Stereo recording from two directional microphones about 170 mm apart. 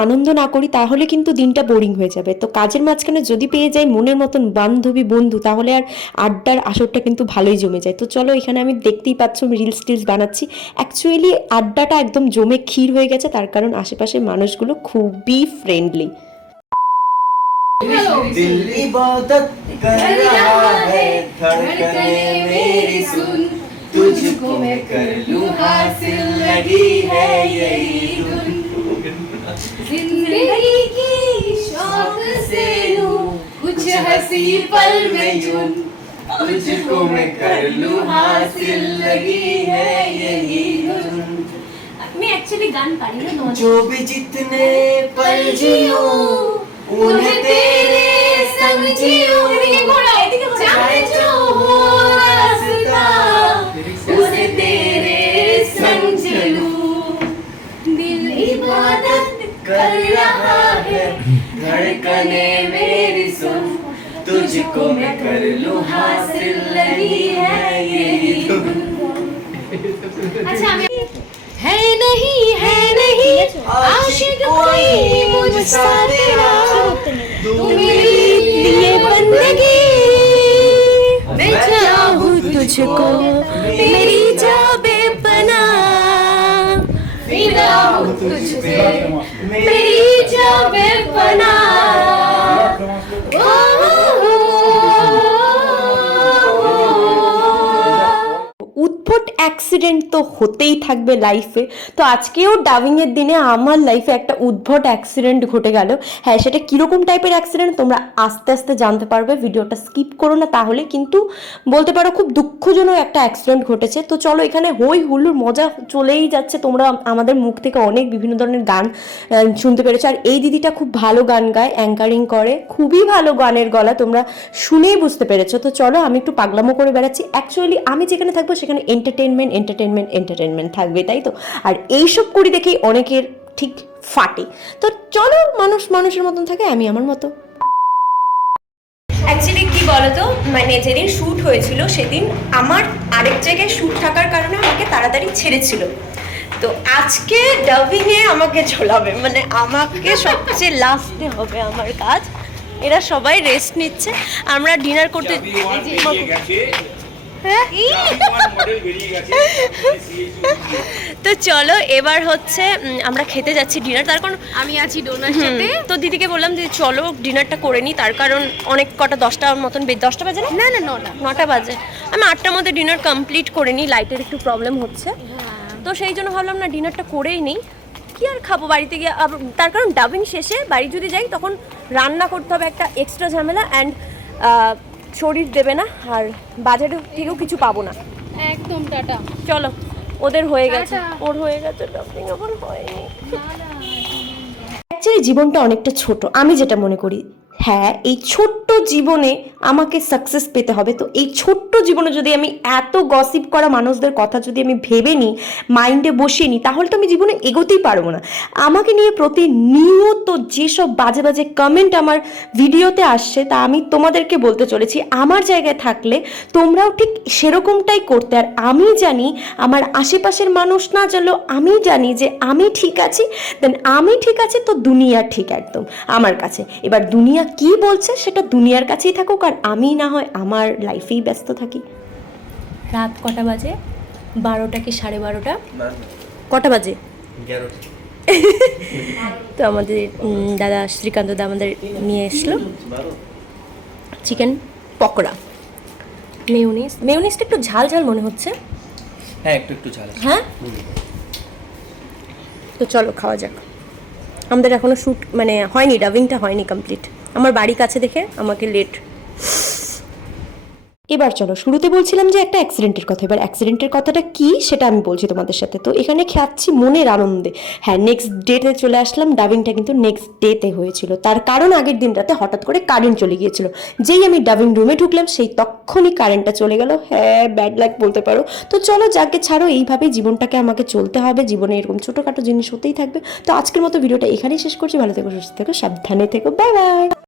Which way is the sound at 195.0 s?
25° left (ahead or behind).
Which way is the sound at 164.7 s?
15° right (ahead or behind).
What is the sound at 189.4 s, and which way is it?
A woman's voice, 10° right (ahead or behind).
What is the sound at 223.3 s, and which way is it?
A woman's voice, centre (ahead or behind).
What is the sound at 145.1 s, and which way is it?
A woman's voice, 10° right (ahead or behind).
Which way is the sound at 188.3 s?
35° right (ahead or behind).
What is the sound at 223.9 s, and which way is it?
A woman's voice, 15° left (ahead or behind).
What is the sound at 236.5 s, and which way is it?
A woman's voice, 15° right (ahead or behind).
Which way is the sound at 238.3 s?
10° right (ahead or behind).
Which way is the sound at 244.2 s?
10° right (ahead or behind).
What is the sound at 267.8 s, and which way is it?
A woman's voice, 35° left (ahead or behind).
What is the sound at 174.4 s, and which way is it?
Speech, 15° right (ahead or behind).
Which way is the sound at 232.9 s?
10° right (ahead or behind).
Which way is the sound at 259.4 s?
15° right (ahead or behind).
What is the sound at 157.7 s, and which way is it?
A child's voice, 30° right (ahead or behind).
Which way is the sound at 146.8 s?
5° right (ahead or behind).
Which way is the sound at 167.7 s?
5° right (ahead or behind).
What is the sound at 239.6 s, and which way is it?
A woman's voice, 10° right (ahead or behind).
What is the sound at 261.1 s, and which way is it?
Speech, 30° left (ahead or behind).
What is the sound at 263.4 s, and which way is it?
A woman's voice, 30° left (ahead or behind).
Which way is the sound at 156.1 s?
30° left (ahead or behind).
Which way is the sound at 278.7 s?
20° left (ahead or behind).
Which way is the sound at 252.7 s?
25° right (ahead or behind).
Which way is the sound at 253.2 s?
15° right (ahead or behind).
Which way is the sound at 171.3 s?
5° right (ahead or behind).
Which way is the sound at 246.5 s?
20° right (ahead or behind).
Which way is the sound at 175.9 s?
Centre (ahead or behind).